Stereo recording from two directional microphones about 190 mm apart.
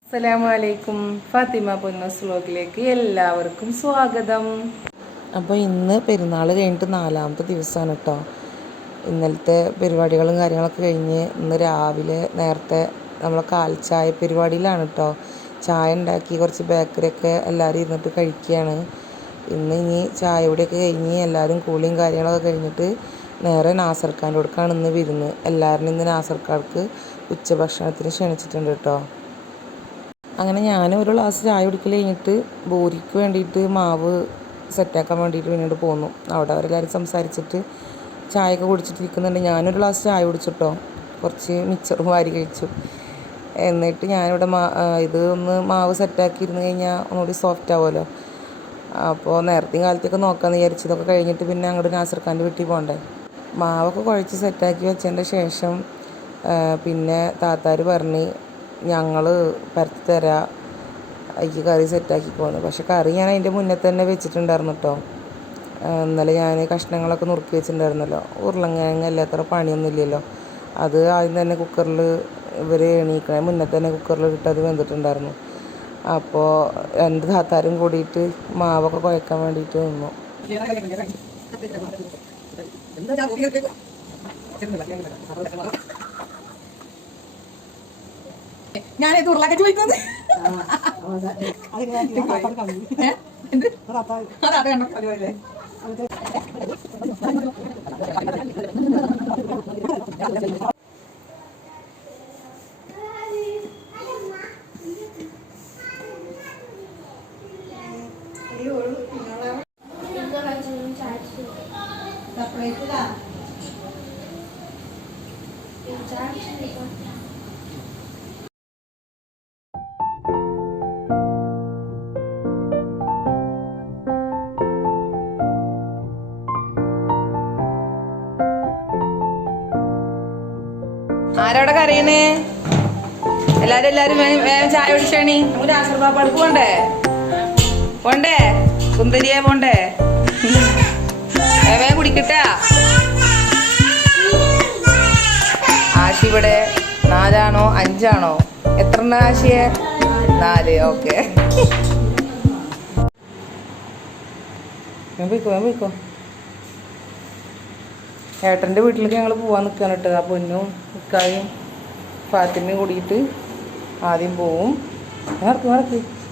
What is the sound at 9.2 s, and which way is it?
Speech, 20° left (ahead or behind).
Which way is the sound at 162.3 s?
5° right (ahead or behind).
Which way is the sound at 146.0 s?
5° left (ahead or behind).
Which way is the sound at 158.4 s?
15° right (ahead or behind).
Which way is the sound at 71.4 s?
15° left (ahead or behind).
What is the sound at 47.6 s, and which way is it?
Speech, 20° left (ahead or behind).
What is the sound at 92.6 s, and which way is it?
Speech, 60° left (ahead or behind).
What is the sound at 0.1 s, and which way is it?
Speech, 5° right (ahead or behind).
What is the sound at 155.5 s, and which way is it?
Speech, 10° right (ahead or behind).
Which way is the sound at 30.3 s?
25° left (ahead or behind).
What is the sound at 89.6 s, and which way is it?
Speech, 50° left (ahead or behind).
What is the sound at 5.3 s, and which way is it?
Speech, 25° left (ahead or behind).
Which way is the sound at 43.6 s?
15° left (ahead or behind).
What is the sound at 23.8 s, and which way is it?
Speech, 20° left (ahead or behind).